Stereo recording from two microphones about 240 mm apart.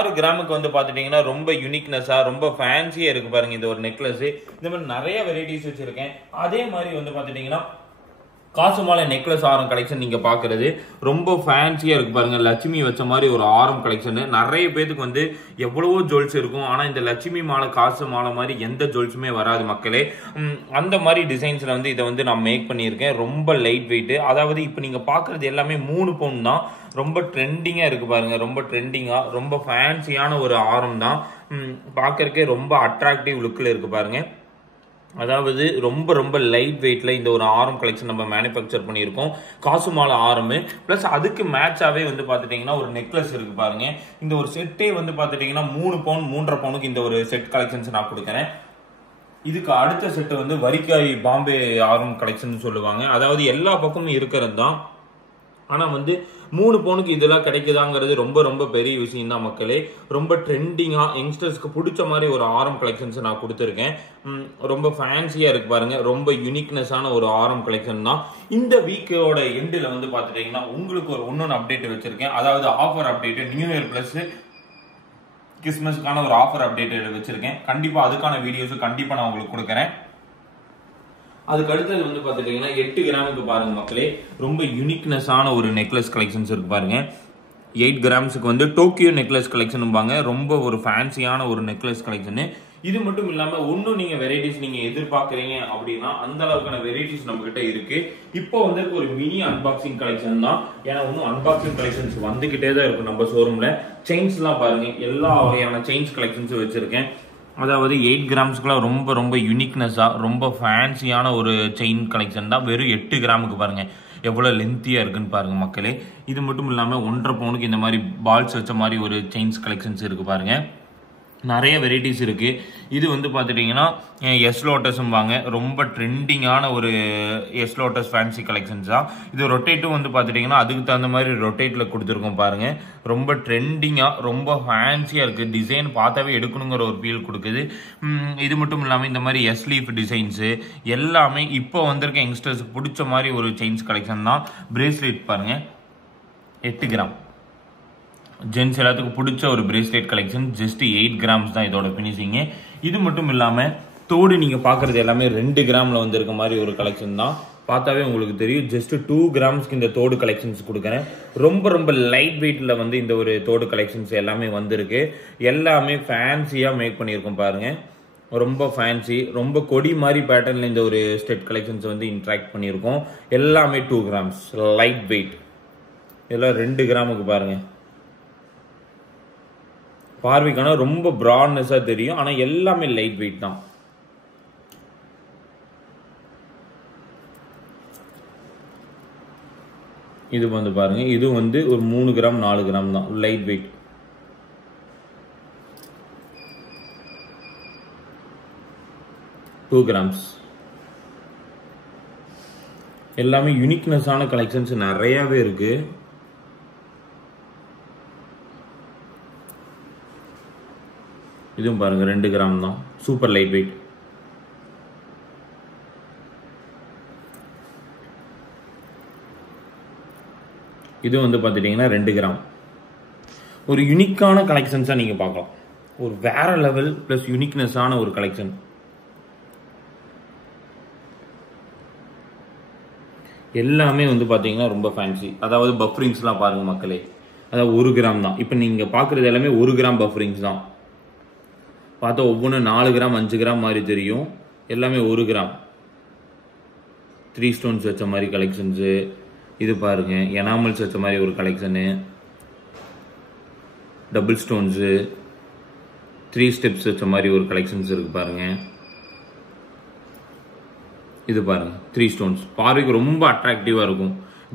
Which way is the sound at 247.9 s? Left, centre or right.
Centre.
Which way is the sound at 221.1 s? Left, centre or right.
Centre.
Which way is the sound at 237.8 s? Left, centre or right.
Right.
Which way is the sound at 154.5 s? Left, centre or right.
Centre.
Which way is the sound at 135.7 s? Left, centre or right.
Centre.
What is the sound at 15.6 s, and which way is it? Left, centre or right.
Speech, centre.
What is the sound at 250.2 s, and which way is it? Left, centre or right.
A man's voice, centre.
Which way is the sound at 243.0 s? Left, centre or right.
Right.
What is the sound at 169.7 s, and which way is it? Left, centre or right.
Speech, centre.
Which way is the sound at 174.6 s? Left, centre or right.
Centre.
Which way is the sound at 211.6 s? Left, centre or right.
Centre.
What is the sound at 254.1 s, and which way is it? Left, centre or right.
Speech, centre.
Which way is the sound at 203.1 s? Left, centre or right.
Centre.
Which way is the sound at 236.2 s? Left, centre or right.
Centre.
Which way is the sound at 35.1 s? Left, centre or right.
Centre.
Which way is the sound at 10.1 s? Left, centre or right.
Centre.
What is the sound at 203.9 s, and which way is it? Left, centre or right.
Speech, left.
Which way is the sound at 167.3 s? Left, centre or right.
Centre.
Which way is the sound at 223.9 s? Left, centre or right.
Centre.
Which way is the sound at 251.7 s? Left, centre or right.
Right.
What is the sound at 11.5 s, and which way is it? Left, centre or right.
A man's voice, centre.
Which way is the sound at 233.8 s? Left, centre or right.
Centre.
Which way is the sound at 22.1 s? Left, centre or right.
Centre.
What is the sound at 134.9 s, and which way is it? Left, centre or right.
A man's voice, right.